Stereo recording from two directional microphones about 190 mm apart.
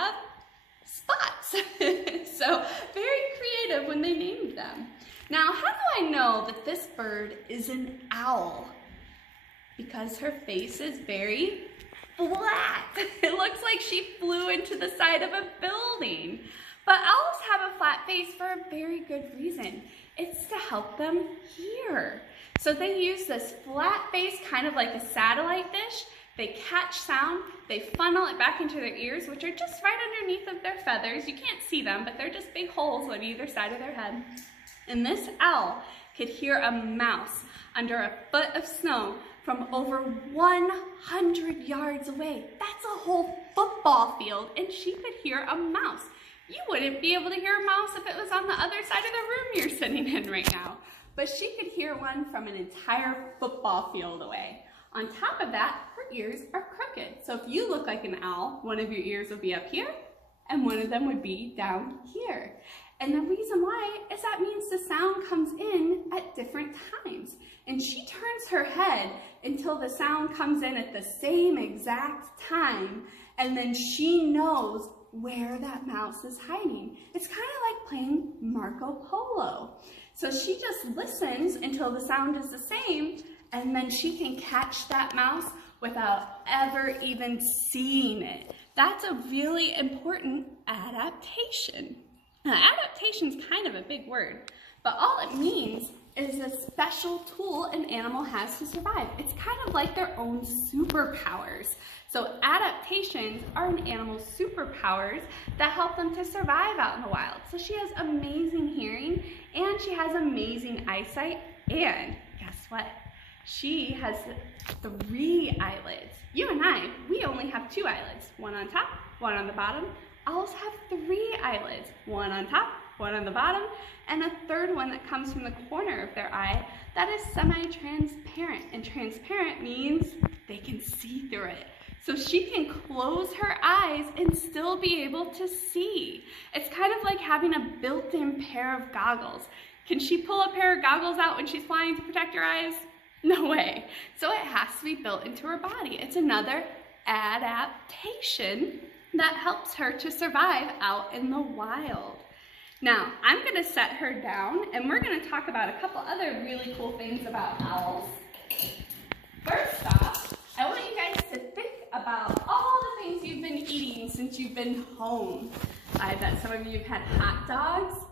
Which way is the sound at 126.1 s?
10° right (ahead or behind).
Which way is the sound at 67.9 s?
15° right (ahead or behind).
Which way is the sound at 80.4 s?
15° right (ahead or behind).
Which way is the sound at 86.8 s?
10° right (ahead or behind).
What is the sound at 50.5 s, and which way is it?
A woman's voice, 15° right (ahead or behind).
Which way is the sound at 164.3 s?
10° right (ahead or behind).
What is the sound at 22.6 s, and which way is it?
A woman's voice, centre (ahead or behind).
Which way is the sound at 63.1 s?
5° right (ahead or behind).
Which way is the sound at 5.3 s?
Centre (ahead or behind).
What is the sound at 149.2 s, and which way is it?
A woman's voice, centre (ahead or behind).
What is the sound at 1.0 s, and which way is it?
Chuckle, centre (ahead or behind).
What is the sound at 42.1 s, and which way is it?
A woman's voice, 5° right (ahead or behind).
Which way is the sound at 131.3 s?
5° right (ahead or behind).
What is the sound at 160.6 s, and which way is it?
A woman's voice, 5° left (ahead or behind).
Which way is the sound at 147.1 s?
5° right (ahead or behind).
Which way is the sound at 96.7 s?
10° right (ahead or behind).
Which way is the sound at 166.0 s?
10° right (ahead or behind).